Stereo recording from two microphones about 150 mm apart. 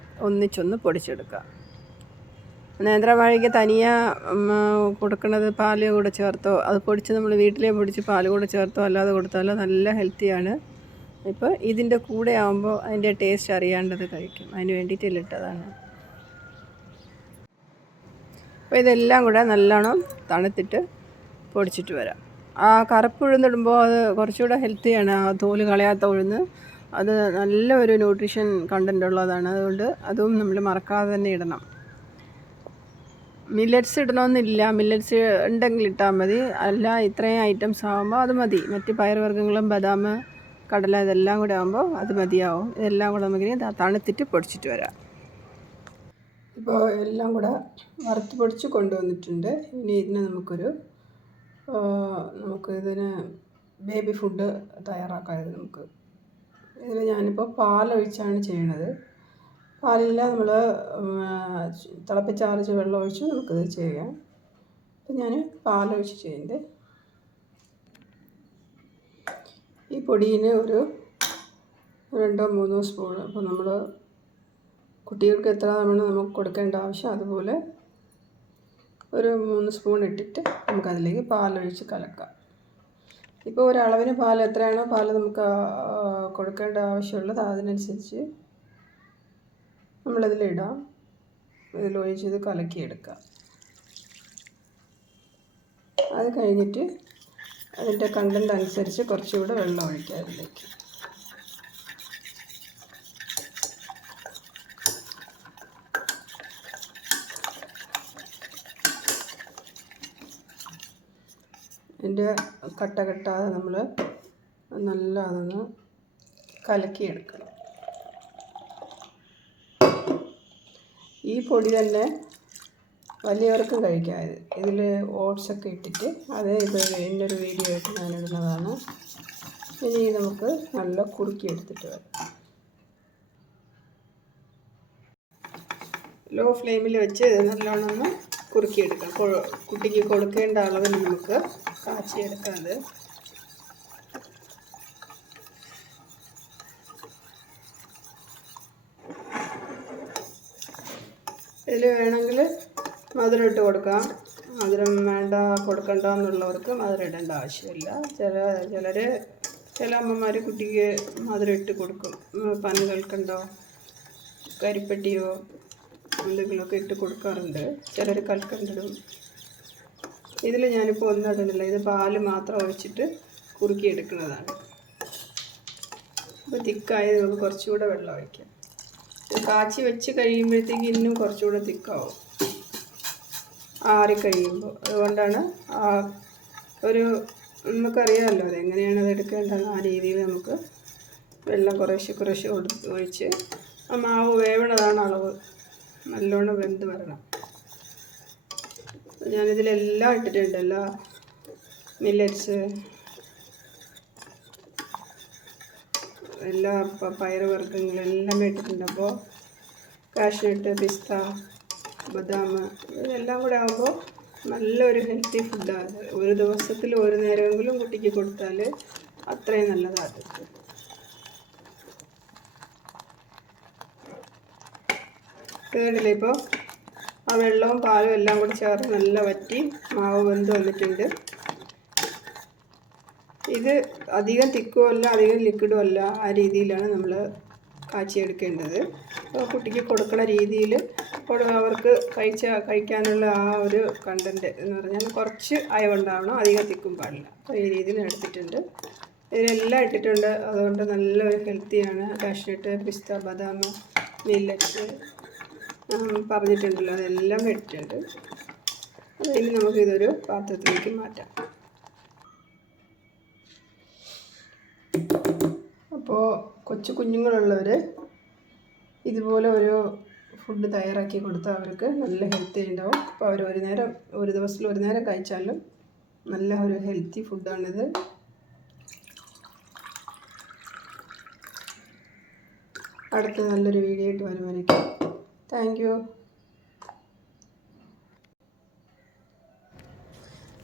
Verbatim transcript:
ഒന്നിച്ചൊന്ന് പൊടിച്ചെടുക്കുക. നേന്ത്രവാഴയ്ക്ക് തനിയെ കൊടുക്കുന്നത് പാൽ കൂടെ ചേർത്തോ, അത് പൊടിച്ച് നമ്മൾ വീട്ടിലേ പൊടിച്ച് പാൽ കൂടെ ചേർത്തോ അല്ലാതെ കൊടുത്താലോ നല്ല ഹെൽത്തിയാണ്. ഇപ്പോൾ ഇതിൻ്റെ കൂടെ ആകുമ്പോൾ അതിൻ്റെ ടേസ്റ്റ് അറിയാണ്ടത് കഴിക്കും, അതിന് വേണ്ടിയിട്ടിട്ടതാണ്. അപ്പോൾ ഇതെല്ലാം കൂടെ നല്ലോണം തണുത്തിട്ട് പൊടിച്ചിട്ട് വരാം. ആ കറുപ്പ് ഉഴുന്നിടുമ്പോൾ അത് കുറച്ചുകൂടെ ഹെൽത്തിയാണ്. ആ തോല് കളയാത്ത ഉഴുന്ന് അത് നല്ലൊരു ന്യൂട്രീഷൻ കണ്ടൻ്റ് ഉള്ളതാണ്. അതുകൊണ്ട് അതും നമ്മൾ മറക്കാതെ തന്നെ ഇടണം. മില്ലറ്റ്സ് ഇടണമെന്നില്ല, മില്ലറ്റ്സ് ഉണ്ടെങ്കിൽ ഇട്ടാൽ മതി. അല്ല, ഇത്രയും ഐറ്റംസ് ആകുമ്പോൾ അത് മതി. മറ്റ് പയറുവർഗ്ഗങ്ങളും ബദാം, കടല ഇതെല്ലാം കൂടെ ആകുമ്പോൾ അത് മതിയാവും. ഇതെല്ലാം കൂടെ നമുക്കിനി തണുത്തിട്ട് പൊടിച്ചിട്ട് വരാം. ഇപ്പോൾ എല്ലാം കൂടെ വറുത്ത് പൊടിച്ച് കൊണ്ടുവന്നിട്ടുണ്ട്. ഇനി ഇതിന് നമുക്കൊരു നമുക്ക് ഇതിന് ബേബി ഫുഡ് തയ്യാറാക്കാതെ നമുക്ക് ഇതിൽ ഞാനിപ്പോൾ പാലൊഴിച്ചാണ് ചെയ്യണത്. പാലില്ല, നമ്മൾ തിളപ്പിച്ചാറിച്ച് വെള്ളം ഒഴിച്ച് നമുക്കിത് ചെയ്യാം. അപ്പം ഞാൻ പാലൊഴിച്ച് ചെയ്യുന്നുണ്ട്. ഈ പൊടിയിൽ ഒരു രണ്ടോ മൂന്നോ സ്പൂൺ, അപ്പോൾ നമ്മൾ കുട്ടികൾക്ക് എത്ര നമ്മൾ നമുക്ക് കൊടുക്കേണ്ട ആവശ്യം അതുപോലെ ഒരു മൂന്ന് സ്പൂൺ ഇട്ടിട്ട് നമുക്കതിലേക്ക് പാലൊഴിച്ച് കലക്കാം. ഇപ്പോൾ ഒരളവിന് പാൽ എത്രയാണോ പാൽ നമുക്ക് കൊടുക്കേണ്ട ആവശ്യമുള്ളത് അതിനനുസരിച്ച് നമ്മളതിലിടാം. ഇതിലൊഴിച്ച് ഇത് കലക്കിയെടുക്കാം. അത് കഴിഞ്ഞിട്ട് അതിൻ്റെ കണ്ടൻ്റ് അനുസരിച്ച് കുറച്ചുകൂടെ വെള്ളം ഒഴിക്കുക അതിലേക്ക്. ഇതിൻ്റെ കട്ട കെട്ടാതെ നമ്മൾ നല്ല അതൊന്ന് കലക്കിയെടുക്കണം. ഈ പൊടി തന്നെ വലിയവർക്കും കഴിക്കാം. ഇതിൽ ഓട്സൊക്കെ ഇട്ടിട്ട് അത് ഇപ്പോൾ എന്നൊരു വീഡിയോ ആയിട്ട് ഞാനിടുന്നതാണ്. ഇനി നമുക്ക് നല്ല കുറുക്കി എടുത്തിട്ട് വരാം. ലോ ഫ്ലെയിമിൽ വെച്ച് നല്ലോണം ഒന്ന് കുറുക്കിയെടുക്കാം. കുട്ടിക്ക് കൊടുക്കേണ്ട അളവിൽ നമുക്ക് കാച്ചിയെടുക്കാം. അത് ഇതിൽ വേണമെങ്കിൽ മധുരം ഇട്ട് കൊടുക്കാം. മധുരം വേണ്ട കൊടുക്കണ്ട എന്നുള്ളവർക്ക് മധുരം ഇടേണ്ട ആവശ്യമില്ല. ചില ചിലർ ചില അമ്മമാർ കുട്ടിക്ക് മധുരം ഇട്ട് കൊടുക്കും. പനം കൽക്കണ്ടോ കരിപ്പട്ടിയോ എന്തെങ്കിലുമൊക്കെ ഇട്ട് കൊടുക്കാറുണ്ട്. ചിലർ കൽക്കണ്ടിടും. ഇതിൽ ഞാനിപ്പോൾ ഒന്നും ഇടുന്നില്ല. ഇത് പാല് മാത്രം ഒഴിച്ചിട്ട് കുറുക്കിയെടുക്കുന്നതാണ്. അപ്പോൾ തിക്കായത് നമുക്ക് കുറച്ചുകൂടെ വെള്ളം ഒഴിക്കാം. ഇത് കാച്ചി വെച്ച് കഴിയുമ്പോഴത്തേക്ക് ഇന്നും കുറച്ചുകൂടെ തിക്കാവും ആറിക്കഴിയുമ്പോൾ. അതുകൊണ്ടാണ് ആ ഒരു നമുക്കറിയാമല്ലോ അതെങ്ങനെയാണ് അത് എടുക്കേണ്ടത്. ആ രീതിയിൽ നമുക്ക് വെള്ളം കുറേശ്ശെ കുറേശ്ശെ ഒഴിച്ച് ആ മാവ് വേവണതാണ് അളവ്. നല്ലോണം വെന്ത് വരണം. ഞാനിതിലെല്ലാം ഇട്ടിട്ടുണ്ട്. എല്ലാ മില്ലറ്റ്സ്, എല്ലാ പയറുവർഗ്ഗങ്ങളെല്ലാം ഇട്ടിട്ടുണ്ട്. അപ്പോൾ കാഷ്നട്ട്, പിസ്ത, ബദാം ഇതെല്ലാം കൂടെ ആകുമ്പോൾ നല്ലൊരു ഹെൽത്തി ഫുഡാണ്. ഒരു ദിവസത്തിൽ ഒരു നേരമെങ്കിലും കുട്ടിക്ക് കൊടുത്താൽ അത്രയും നല്ലതാണ്. കേടില്ല. ഇപ്പോൾ ആ വെള്ളവും പാലും എല്ലാം കൂടി ചേർത്ത് നല്ല വറ്റി മാവ് വെന്ത് വന്നിട്ടുണ്ട്. ഇത് അധികം തിക്കും അല്ല അധികം ലിക്വിഡും അല്ല. ആ രീതിയിലാണ് നമ്മൾ കാച്ചിയെടുക്കേണ്ടത്. അപ്പോൾ കുട്ടിക്ക് കൊടുക്കുന്ന രീതിയിൽ അവർക്ക് കഴിച്ച കഴിക്കാനുള്ള ആ ഒരു കണ്ടൻറ്റ് എന്ന് പറഞ്ഞാൽ കുറച്ച് അയവുണ്ടാവണം, അധികം തിക്കും പാടില്ല. അപ്പോൾ ഈ രീതിയിൽ എടുത്തിട്ടുണ്ട്. ഇതിലെല്ലാം ഇട്ടിട്ടുണ്ട്. അതുകൊണ്ട് നല്ലൊരു ഹെൽത്തിയാണ്. കാഷ്നട്ട്, പിസ്ത, ബദാം, മില്ലറ്റ്സ് പറഞ്ഞിട്ടുണ്ടല്ലോ, അതെല്ലാം ഇട്ടിട്ടുണ്ട്. അതിൽ നമുക്കിതൊരു പാത്രത്തിലേക്ക് മാറ്റാം. അപ്പോൾ കൊച്ചു കുഞ്ഞുങ്ങളുള്ളവർ ഇതുപോലെ ഒരു ഫുഡ് തയ്യാറാക്കി കൊടുത്താൽ അവർക്ക് നല്ല ഹെൽത്തി ഉണ്ടാവും. അപ്പോൾ അവർ ഒരു നേരം ഒരു ദിവസത്തിൽ ഒരു നേരം കഴിച്ചാലും നല്ല ഒരു ഹെൽത്തി ഫുഡാണിത്. അടുത്ത നല്ലൊരു വീഡിയോ ആയിട്ട് വരുമായിരിക്കും. Thank you.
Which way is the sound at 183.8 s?
70° right (ahead or behind).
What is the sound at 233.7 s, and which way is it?
Speech, 70° right (ahead or behind).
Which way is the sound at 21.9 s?
10° right (ahead or behind).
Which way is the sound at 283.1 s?
55° right (ahead or behind).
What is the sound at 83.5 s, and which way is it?
Speech, 45° right (ahead or behind).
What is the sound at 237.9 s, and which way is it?
Speech, 55° right (ahead or behind).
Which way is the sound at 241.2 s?
70° right (ahead or behind).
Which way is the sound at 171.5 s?
90° right.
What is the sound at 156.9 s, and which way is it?
Speech, 75° right (ahead or behind).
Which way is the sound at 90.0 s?
45° right (ahead or behind).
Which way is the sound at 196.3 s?
85° right.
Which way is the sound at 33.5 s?
10° right (ahead or behind).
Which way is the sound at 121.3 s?
45° right (ahead or behind).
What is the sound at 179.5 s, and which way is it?
Speech, 90° right.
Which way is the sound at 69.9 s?
45° right (ahead or behind).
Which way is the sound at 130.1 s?
40° right (ahead or behind).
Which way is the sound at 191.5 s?
80° right.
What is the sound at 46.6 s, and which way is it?
Speech, 40° right (ahead or behind).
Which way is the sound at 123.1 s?
20° right (ahead or behind).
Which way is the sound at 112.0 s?
45° right (ahead or behind).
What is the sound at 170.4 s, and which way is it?
Speech, 85° right.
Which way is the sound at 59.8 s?
40° right (ahead or behind).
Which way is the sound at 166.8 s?
65° right (ahead or behind).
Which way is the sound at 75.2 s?
45° right (ahead or behind).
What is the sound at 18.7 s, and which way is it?
Speech, 20° right (ahead or behind).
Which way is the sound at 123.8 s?
45° right (ahead or behind).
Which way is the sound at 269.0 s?
45° right (ahead or behind).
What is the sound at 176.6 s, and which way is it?
Speech, 90° right.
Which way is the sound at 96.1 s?
50° right (ahead or behind).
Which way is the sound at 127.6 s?
25° right (ahead or behind).